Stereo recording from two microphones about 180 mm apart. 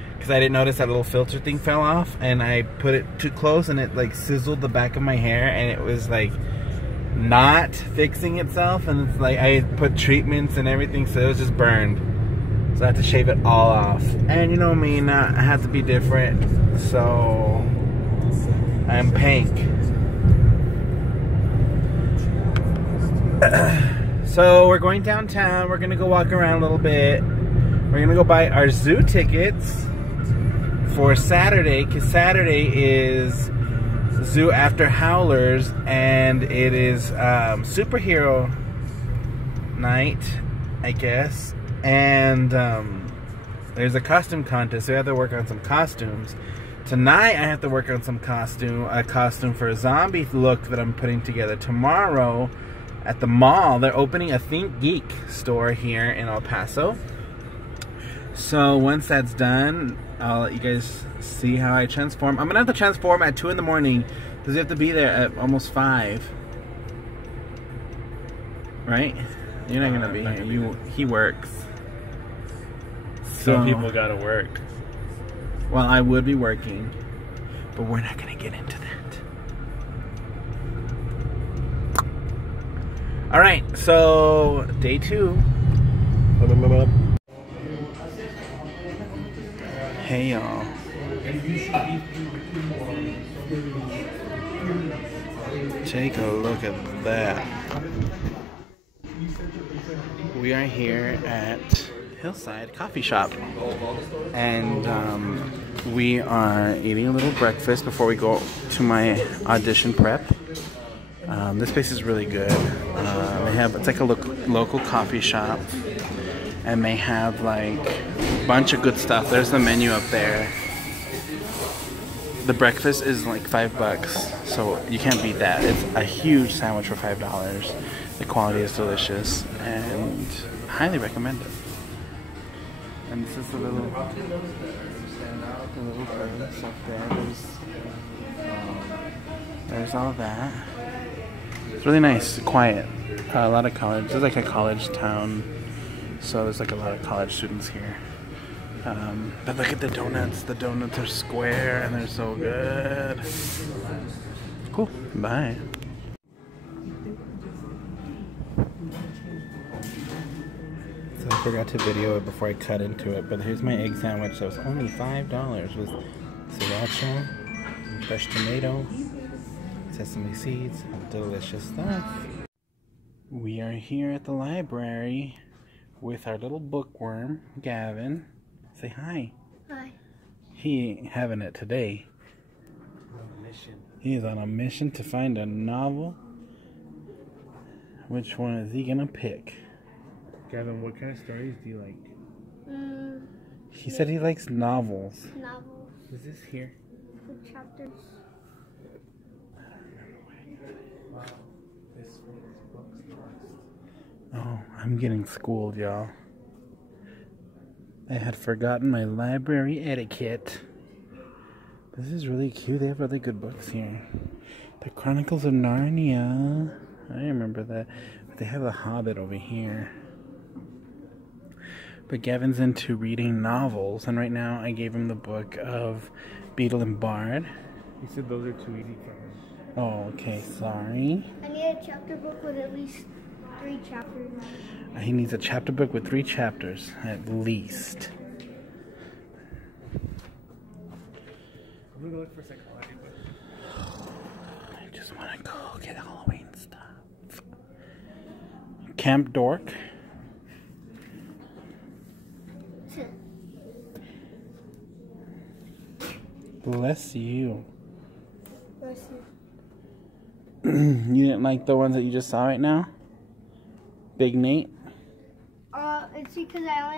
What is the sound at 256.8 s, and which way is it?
Speech, 35° right (ahead or behind).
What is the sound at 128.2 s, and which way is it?
A man's voice, centre (ahead or behind).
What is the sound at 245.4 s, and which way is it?
Whispering, 10° left (ahead or behind).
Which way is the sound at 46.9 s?
10° right (ahead or behind).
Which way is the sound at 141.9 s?
10° right (ahead or behind).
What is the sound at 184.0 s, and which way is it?
Speech, 45° right (ahead or behind).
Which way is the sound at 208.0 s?
25° right (ahead or behind).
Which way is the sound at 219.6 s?
15° right (ahead or behind).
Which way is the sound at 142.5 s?
15° right (ahead or behind).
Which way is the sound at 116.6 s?
5° left (ahead or behind).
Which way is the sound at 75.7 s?
20° right (ahead or behind).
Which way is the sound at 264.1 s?
20° right (ahead or behind).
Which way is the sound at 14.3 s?
20° right (ahead or behind).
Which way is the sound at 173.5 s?
5° right (ahead or behind).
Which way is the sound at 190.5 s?
75° right (ahead or behind).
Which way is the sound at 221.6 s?
5° right (ahead or behind).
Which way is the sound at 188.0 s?
15° right (ahead or behind).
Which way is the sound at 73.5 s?
35° left (ahead or behind).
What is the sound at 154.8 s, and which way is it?
Speech, 5° right (ahead or behind).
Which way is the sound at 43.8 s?
10° right (ahead or behind).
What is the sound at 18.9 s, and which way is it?
Speech, 15° right (ahead or behind).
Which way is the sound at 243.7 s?
25° right (ahead or behind).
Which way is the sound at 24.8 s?
10° right (ahead or behind).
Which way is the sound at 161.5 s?
15° left (ahead or behind).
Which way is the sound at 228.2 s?
85° right.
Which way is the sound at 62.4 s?
10° right (ahead or behind).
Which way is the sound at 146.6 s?
20° right (ahead or behind).